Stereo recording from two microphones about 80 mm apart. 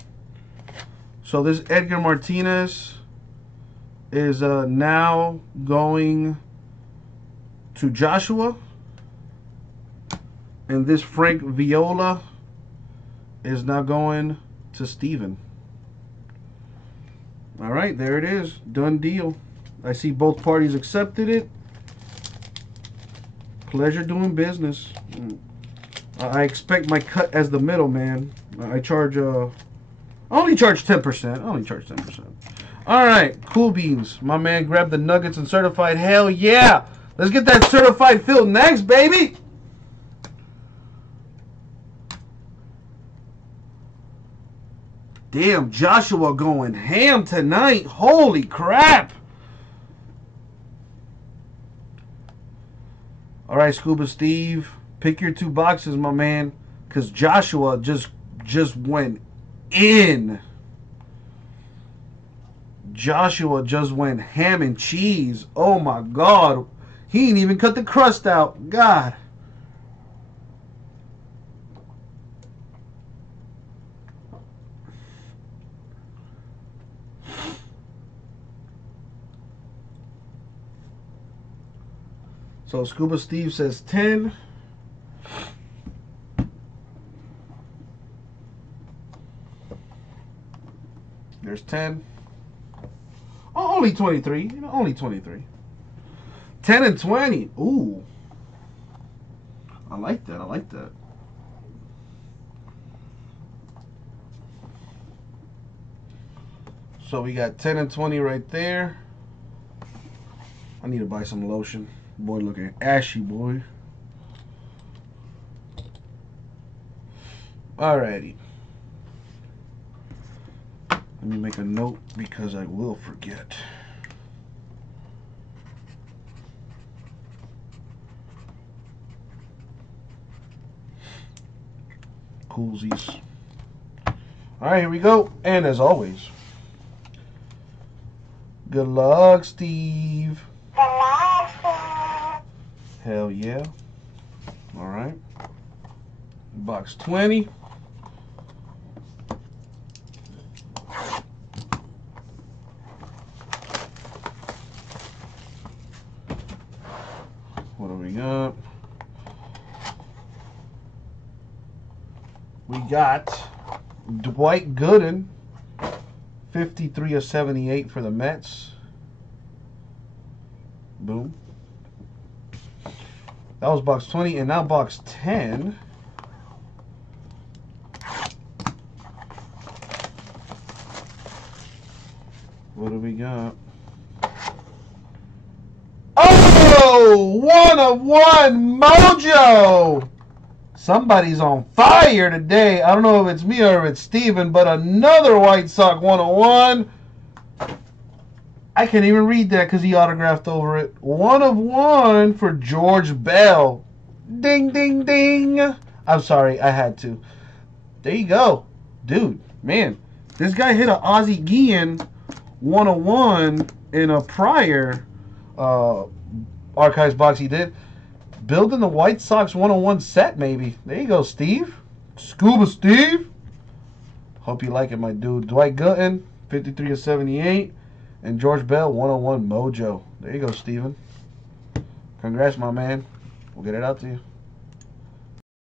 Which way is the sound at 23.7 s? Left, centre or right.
Right.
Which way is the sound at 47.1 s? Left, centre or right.
Right.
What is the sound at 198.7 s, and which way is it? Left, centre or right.
A man's voice, centre.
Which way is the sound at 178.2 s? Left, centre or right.
Centre.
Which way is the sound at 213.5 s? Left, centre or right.
Right.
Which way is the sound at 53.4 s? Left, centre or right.
Right.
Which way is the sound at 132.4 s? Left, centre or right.
Centre.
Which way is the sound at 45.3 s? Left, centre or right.
Right.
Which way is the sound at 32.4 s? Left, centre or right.
Right.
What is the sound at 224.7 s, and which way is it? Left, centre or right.
Speech, centre.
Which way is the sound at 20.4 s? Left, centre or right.
Right.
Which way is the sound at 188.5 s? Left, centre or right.
Centre.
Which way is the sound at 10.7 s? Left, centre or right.
Right.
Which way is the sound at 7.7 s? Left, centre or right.
Right.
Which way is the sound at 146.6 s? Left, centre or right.
Centre.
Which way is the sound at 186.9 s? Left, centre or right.
Centre.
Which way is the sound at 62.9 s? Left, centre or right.
Centre.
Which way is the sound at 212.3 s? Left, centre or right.
Right.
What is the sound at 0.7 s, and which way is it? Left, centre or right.
Speech, centre.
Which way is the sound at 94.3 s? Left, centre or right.
Centre.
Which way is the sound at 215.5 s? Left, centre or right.
Centre.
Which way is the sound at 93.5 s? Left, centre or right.
Centre.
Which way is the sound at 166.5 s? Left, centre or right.
Centre.